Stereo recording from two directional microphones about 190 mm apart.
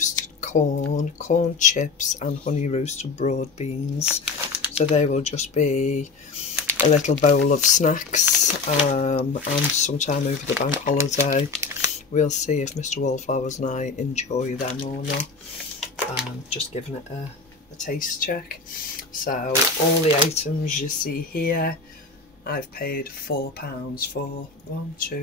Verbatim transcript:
corn, corn chips and honey roasted broad beans. So they will just be a little bowl of snacks, um, and sometime over the bank holiday we'll see if Mister Wallflowers and I enjoy them or not. Um, just giving it a, a taste check. So all the items you see here I've paid four pounds for. One, two,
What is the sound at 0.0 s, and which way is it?
Speech, 40° left (ahead or behind).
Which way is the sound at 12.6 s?
40° left (ahead or behind).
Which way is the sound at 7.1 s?
40° left (ahead or behind).